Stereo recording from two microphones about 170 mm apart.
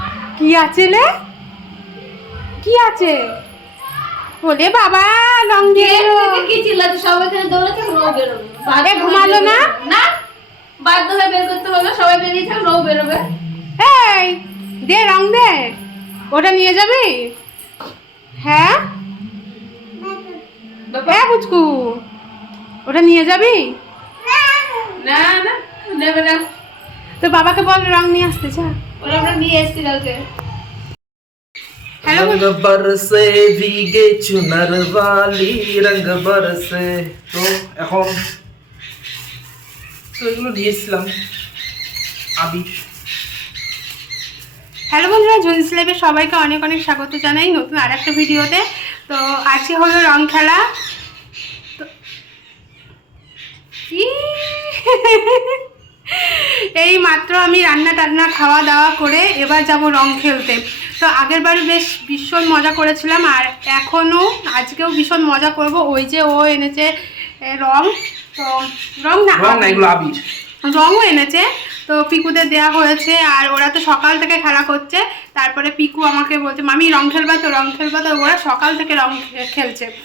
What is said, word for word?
কি আছে রে? কি আছে? ওরে বাবা লঙ্গে কি চিল্লাতে সব এখানে দৌড়াচ্ছে রো বেরোবে। আরে ঘুমালো না? না বাধ্য হয়ে বের করতে হলো, সবাই বেরিয়েছে রো বেরোবে। এই দে রং দে, ওটা নিয়ে যাবি? হ্যাঁ হ্যাঁ বুঝকু ওটা নিয়ে যাবি? না না নেবে না। তো বাবাকে বল রং নিয়ে আসতে। যা ওরা আমরা নিয়ে এসেছি কালকে। रंग बरसे भीगे चुनर वाली रंग बरसे। তো এখন তো এগুলো নিয়েছিলাম আবি। হ্যালো বন্ধুরা, জোনস লাইভে সবাইকে অনেক অনেক স্বাগত জানাই নতুন আর একটা ভিডিওতে। তো আজকে হলো রং খেলা। তো এই মাত্র আমি রান্না টান্না খাওয়া দাওয়া করে এবার যাব রং খেলতে। তো আগের বারে বেশ ভীষণ মজা করেছিলাম, আর এখনও আজকেও ভীষণ মজা করব। ওই যে ও এনেছে রং, তো রং না রঙও এনেছে, তো পিকুদের দেওয়া হয়েছে। আর ওরা তো সকাল থেকে খেলা করছে। তারপরে পিকু আমাকে বলছে মামি রং খেলবা তো রং খেলবা তো ওরা সকাল থেকে রং খেলছে।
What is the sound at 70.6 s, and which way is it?
A woman's voice, 15° right (ahead or behind).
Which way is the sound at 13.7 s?
10° left (ahead or behind).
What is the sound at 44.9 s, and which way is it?
A woman's voice, 10° right (ahead or behind).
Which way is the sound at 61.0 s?
15° right (ahead or behind).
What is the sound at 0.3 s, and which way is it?
A child's voice, 10° left (ahead or behind).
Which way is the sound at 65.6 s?
25° right (ahead or behind).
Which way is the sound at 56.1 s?
5° right (ahead or behind).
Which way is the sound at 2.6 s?
15° left (ahead or behind).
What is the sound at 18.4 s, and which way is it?
A child's voice, 5° left (ahead or behind).